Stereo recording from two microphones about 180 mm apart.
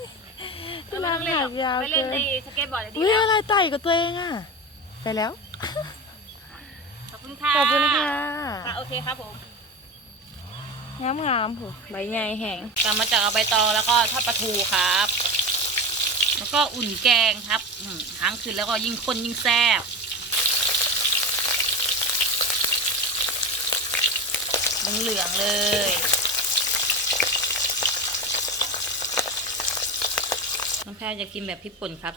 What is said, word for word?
ลากหางยาวไปเล่นในสเก็ตบอร์ดดีแล้วอะไรไต่กับตัวเองอ่ะไปแล้วขอบคุณค่ะขอบคุณค่ะโอเคครับผมงามงามผมใบใหญ่แห้งตามมาจากเอาใบตองแล้วก็ทอดปลาทูครับแล้วก็อุ่นแกงครับค้างคืนแล้วก็ยิ่งคนยิ่งแซ่บเหลืองเลยน้องแพรจะกินแบบพริกป่นครับ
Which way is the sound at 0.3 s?
30° left (ahead or behind).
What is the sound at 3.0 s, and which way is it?
Speech, 25° left (ahead or behind).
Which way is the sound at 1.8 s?
15° left (ahead or behind).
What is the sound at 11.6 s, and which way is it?
Speech, 10° left (ahead or behind).